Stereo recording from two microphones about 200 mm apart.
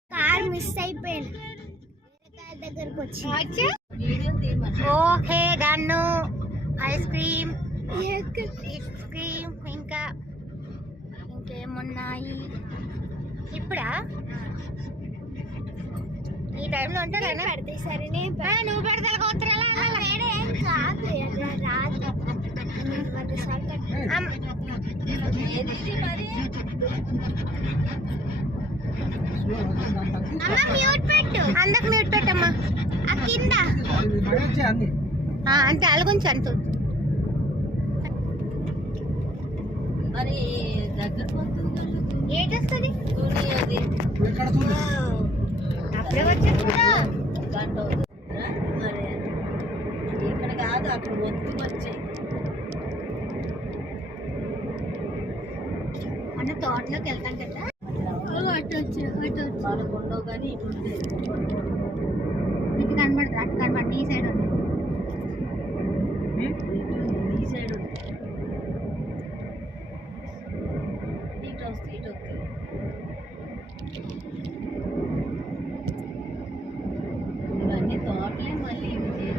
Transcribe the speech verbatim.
Car miss అయిపోయింది దగ్గరకు వచ్చి. Okay డన్ను. Ice cream ice cream ఇంకా ఇంకేమున్నాయి ఇప్పుడా ఈ టైంలో ఉంటారా? పడితే సరేనే నువ్వు పెడతా మ్యూట్ పెట్టు. అందరికి మ్యూట్ పెట్టమ్మా. ఆ కింద అంటే అలగుంచి అంత మరి దగ్గర ఏటొస్తుంది అప్పుడే వచ్చేస్తుందా? గంట మరి ఇక్కడ కాదు అక్కడ వద్దు వచ్చాయి. అన్న తోటలోకి వెళ్తాం కదా అటు వచ్చి అటు వచ్చి పదకొండో కానీ ఇటు ఉండేది ఇటు కనబడుతుంది. అటు కనబడి ఈ సైడ్ ఉంది ఈ సైడ్ ఉంది ఇటు వస్తే ఇటు వస్తుంది. ఇవన్నీ తోటలే మళ్ళీ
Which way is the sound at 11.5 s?
Centre (ahead or behind).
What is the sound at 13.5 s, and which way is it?
Speech, 10° right (ahead or behind).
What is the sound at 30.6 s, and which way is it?
Vehicle, 55° right (ahead or behind).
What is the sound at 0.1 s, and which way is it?
A child's voice, 10° right (ahead or behind).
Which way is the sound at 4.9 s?
10° right (ahead or behind).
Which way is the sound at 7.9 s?
50° right (ahead or behind).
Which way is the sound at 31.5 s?
15° right (ahead or behind).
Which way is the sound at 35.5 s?
20° right (ahead or behind).